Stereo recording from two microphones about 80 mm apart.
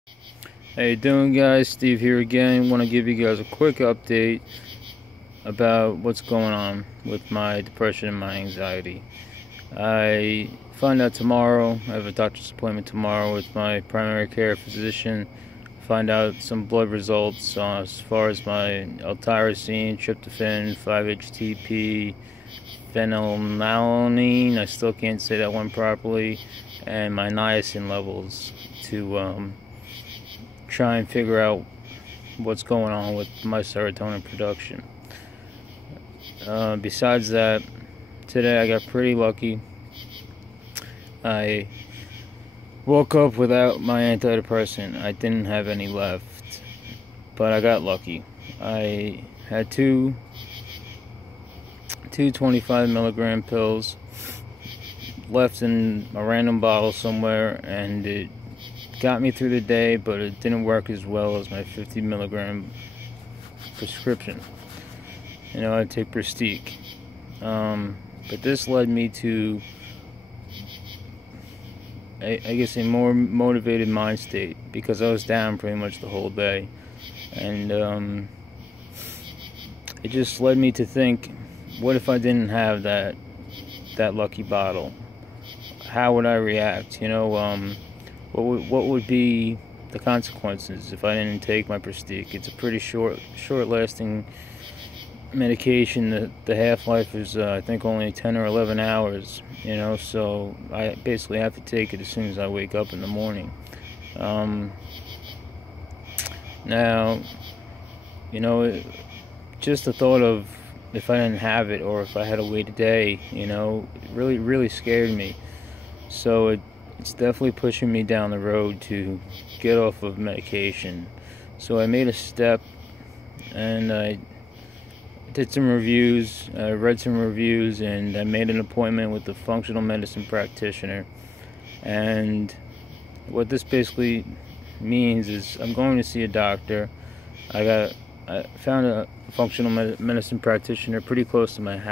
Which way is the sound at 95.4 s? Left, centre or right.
Right.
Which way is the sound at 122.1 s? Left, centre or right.
Right.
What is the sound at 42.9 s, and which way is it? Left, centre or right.
Speech, right.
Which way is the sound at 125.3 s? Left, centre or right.
Right.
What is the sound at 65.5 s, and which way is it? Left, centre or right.
Speech, right.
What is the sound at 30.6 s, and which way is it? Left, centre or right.
Speech, right.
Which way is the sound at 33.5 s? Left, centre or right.
Right.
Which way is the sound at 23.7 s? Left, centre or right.
Right.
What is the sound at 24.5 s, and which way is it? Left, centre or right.
Speech, right.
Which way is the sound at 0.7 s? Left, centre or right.
Centre.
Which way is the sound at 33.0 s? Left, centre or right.
Centre.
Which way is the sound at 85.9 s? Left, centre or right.
Right.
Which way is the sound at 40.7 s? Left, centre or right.
Right.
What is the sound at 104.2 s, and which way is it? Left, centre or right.
Speech, right.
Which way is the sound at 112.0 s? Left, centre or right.
Centre.